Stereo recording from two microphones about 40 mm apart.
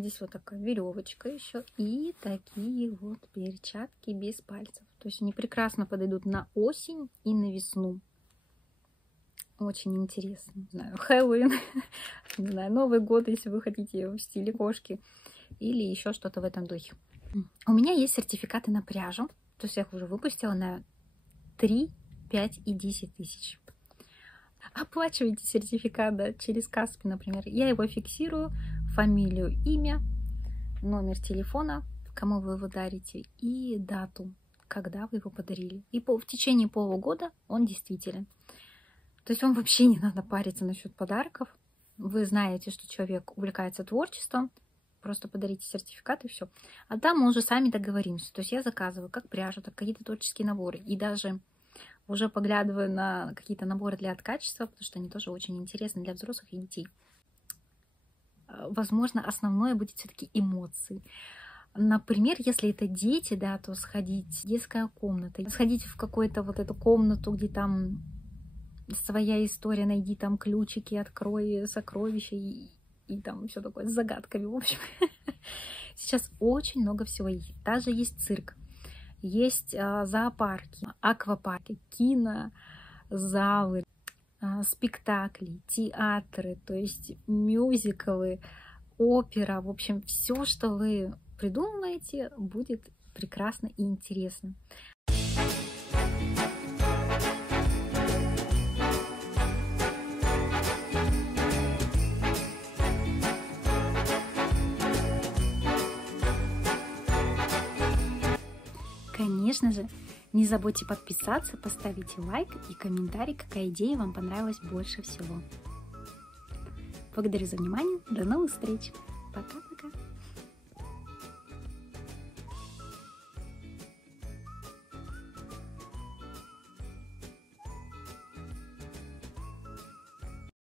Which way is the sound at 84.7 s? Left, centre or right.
Left.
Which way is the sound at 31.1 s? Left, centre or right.
Left.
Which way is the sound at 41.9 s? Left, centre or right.
Left.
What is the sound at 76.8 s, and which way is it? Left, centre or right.
Speech, left.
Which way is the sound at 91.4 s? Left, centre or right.
Left.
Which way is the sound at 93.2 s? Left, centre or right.
Left.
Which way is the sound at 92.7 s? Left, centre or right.
Centre.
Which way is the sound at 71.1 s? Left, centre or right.
Centre.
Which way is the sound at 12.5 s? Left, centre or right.
Left.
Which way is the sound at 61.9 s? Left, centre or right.
Left.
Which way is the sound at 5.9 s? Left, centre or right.
Left.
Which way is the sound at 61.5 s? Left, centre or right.
Left.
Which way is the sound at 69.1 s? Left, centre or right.
Left.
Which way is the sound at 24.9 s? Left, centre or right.
Left.